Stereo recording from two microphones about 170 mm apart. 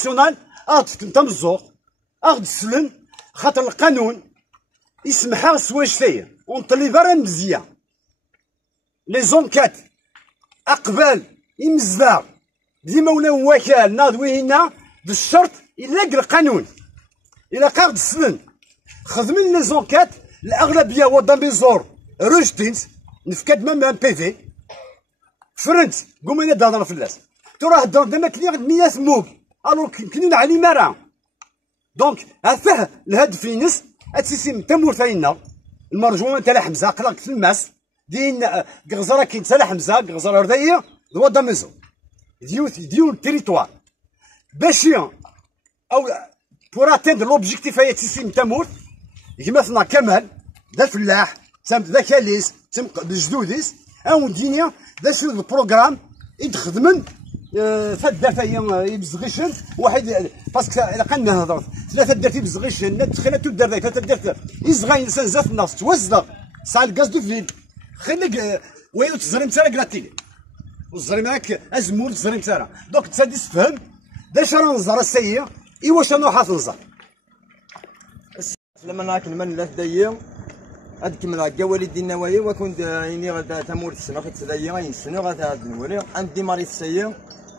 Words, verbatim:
سونال أغد تمزوق أغد سلم خاطر القانون يسمحها سواش ثايا ونطلي برا مزيان لي زونكات أقبال يمزدار ديما ولاو وكال ناضوي هنا بالشرط يلاقي القانون إلا قاعد سلم خدمين لي زونكات الأغلبية وضع بيزور رشدين نفكاد مام بيفي فرنت قوم انا دهضر فلاس تو راه هضر دابا كلي مية موب الو كنين علي مرا دونك هفاه الهدف ينس اتسيسيم تمور فينا المرجوان تاع حمزه قلق في الماس دين غزره كاين تاع حمزه غزره رديه وضع ميزو ديوت ديون تيريتوار باش او بور اتيند لوبجيكتيف هي تسيسيم تمور كيما كمال دا الفلاح تم ذا كاليس تم بجدوديس او الدنيا ذا سو البروغرام يتخدمن فدا فيا يبزغيشن واحد باسكو الا كان نهضر ثلاثه درتي بزغيشن دخلت تدار ذاك ثلاثه درت يزغاين انسان زاف الناس توزع ساع الغاز دو فيل خليك ويلو تزريم تاع كلاتيلي والزريم هاك ازمور تزريم تاع دونك تسادي تفهم دا شرا نزر السيء ايوا شنو حاط نزر لما ناكل من ثلاث دايام هاد كيما هكا والدي النوايا وكنت عيني غدا تمور السنه خيت تدايا غينسنو غدا هاد النوري عندي مريض السيء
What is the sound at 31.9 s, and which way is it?
Speech, 15° right (ahead or behind).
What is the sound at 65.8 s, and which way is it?
Speech, 20° right (ahead or behind).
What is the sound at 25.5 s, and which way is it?
Speech, 15° right (ahead or behind).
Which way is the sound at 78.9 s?
15° right (ahead or behind).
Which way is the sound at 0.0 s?
10° right (ahead or behind).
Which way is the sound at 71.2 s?
90° right.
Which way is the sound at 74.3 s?
15° right (ahead or behind).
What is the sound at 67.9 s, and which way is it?
Speech, 70° right (ahead or behind).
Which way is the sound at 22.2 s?
20° right (ahead or behind).